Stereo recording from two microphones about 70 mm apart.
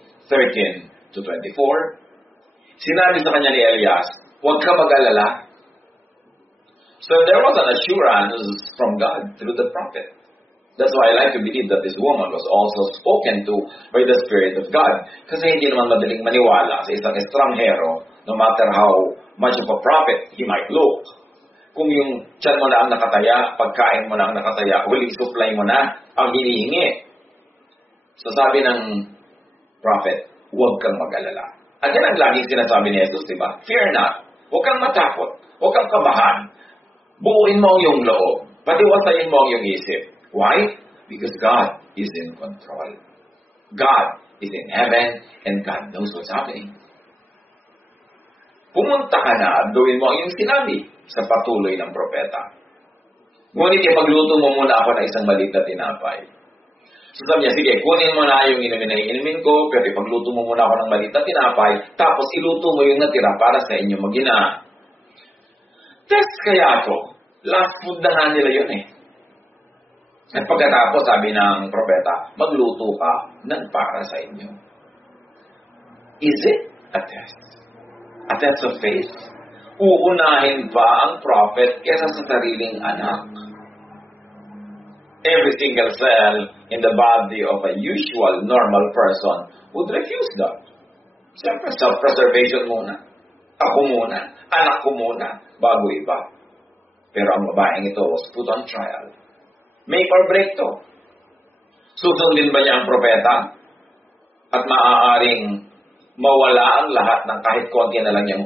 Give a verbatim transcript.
thirteen to twenty-four. Sinabi sa kanya ni Elias, huwag ka mag-alala. So there was an assurance from God through the prophet. That's why I like to believe that this woman was also spoken to by the Spirit of God. Kasi hindi naman madaling maniwala sa isang estranghero, no matter how much of a prophet he might look. Kung yung tiyan mo na ang nakataya, pagkain mo na ang nakataya, huling supply mo na ang hinihingi. So sabi ng prophet, huwag kang mag-alala. At yan ang laging sinasabi ni Jesus, diba? Fear not. Huwag kang matakot. Huwag kang kabahan. Buuin mo ang iyong loob. Patiwasayin mo ang iyong isip. Why? Because God is in control. God is in heaven and God knows what's happening. Pumunta ka na at gawin mo ang iyong sinabi sa patuloy ng propeta. Ngunit ipagluto mo muna ako ng isang maliit na tinapay. So sabi niya, sige, kunin mo na yung inumin na inumin ko, pero ipagluto mo muna ako ng maliit na tinapay, tapos iluto mo yung natira para sa inyo mag-ina. Test kaya to. Last food na nga nila yun eh. At pagkatapos, sabi ng propeta, magluto ka ng para sa inyo. Is it a test? A test of faith? Uunahin pa ang prophet kesa sa sariling anak. Every single cell in the body of a usual, normal person would refuse that. Siyempre, self-preservation muna. Ako muna. Anak ko muna. Bago iba. Pero ang babaeng ito was put on trial. Make or break to. Susundin ba niya ang propeta? At maaaring mawala ang lahat ng kahit konti na lang niyang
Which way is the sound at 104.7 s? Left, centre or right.
Centre.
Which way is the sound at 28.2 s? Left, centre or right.
Centre.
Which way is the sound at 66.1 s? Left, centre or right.
Centre.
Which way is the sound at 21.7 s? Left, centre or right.
Centre.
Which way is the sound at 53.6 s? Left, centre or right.
Centre.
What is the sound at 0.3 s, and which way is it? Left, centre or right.
A man's voice, centre.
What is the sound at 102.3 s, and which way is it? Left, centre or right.
Speech, centre.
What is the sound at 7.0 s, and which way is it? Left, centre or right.
A man's voice, centre.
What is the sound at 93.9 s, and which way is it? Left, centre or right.
A man's voice, centre.